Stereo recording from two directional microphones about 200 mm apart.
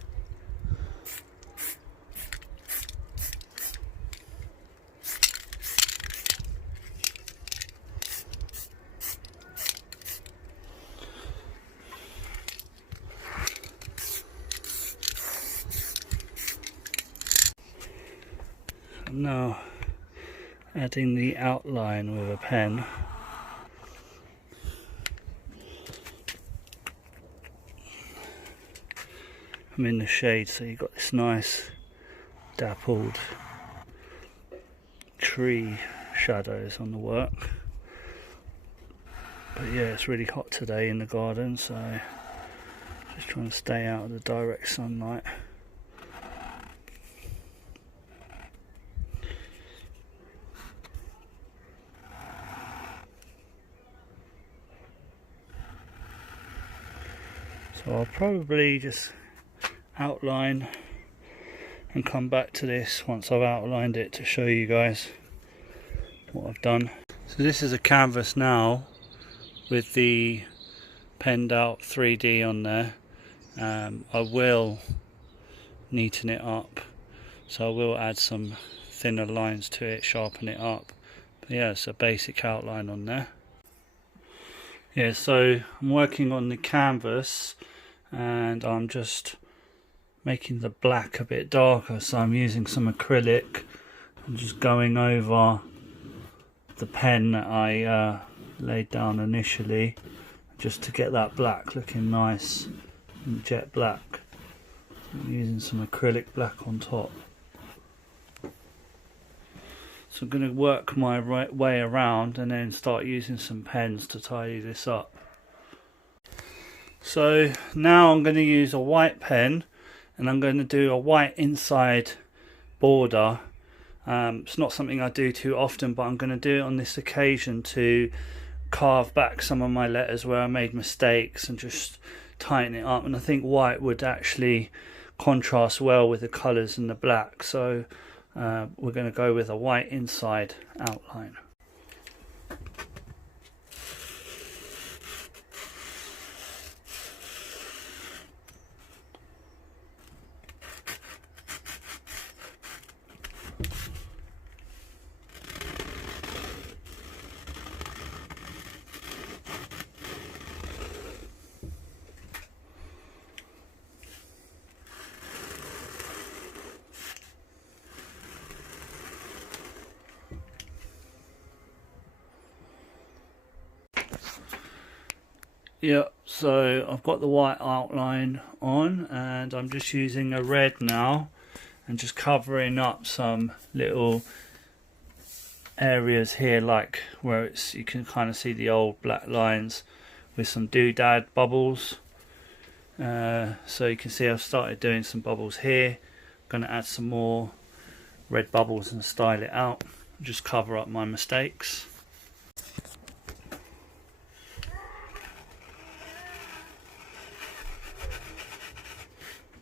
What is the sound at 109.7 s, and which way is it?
Speech, 10° right (ahead or behind).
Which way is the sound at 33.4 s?
Centre (ahead or behind).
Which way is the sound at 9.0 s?
5° right (ahead or behind).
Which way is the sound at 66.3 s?
15° right (ahead or behind).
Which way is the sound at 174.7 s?
Centre (ahead or behind).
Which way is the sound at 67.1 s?
20° left (ahead or behind).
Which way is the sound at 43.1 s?
10° right (ahead or behind).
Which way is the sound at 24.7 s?
25° right (ahead or behind).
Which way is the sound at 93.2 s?
5° left (ahead or behind).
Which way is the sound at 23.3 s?
5° left (ahead or behind).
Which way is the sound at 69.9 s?
25° left (ahead or behind).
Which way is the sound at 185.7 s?
15° right (ahead or behind).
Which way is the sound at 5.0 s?
Centre (ahead or behind).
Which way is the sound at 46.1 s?
5° left (ahead or behind).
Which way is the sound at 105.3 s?
20° left (ahead or behind).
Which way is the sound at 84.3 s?
5° right (ahead or behind).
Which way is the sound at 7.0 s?
5° left (ahead or behind).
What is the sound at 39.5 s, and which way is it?
Speech, 5° right (ahead or behind).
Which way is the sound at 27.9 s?
20° right (ahead or behind).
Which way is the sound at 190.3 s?
15° left (ahead or behind).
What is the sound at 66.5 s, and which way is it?
Speech, centre (ahead or behind).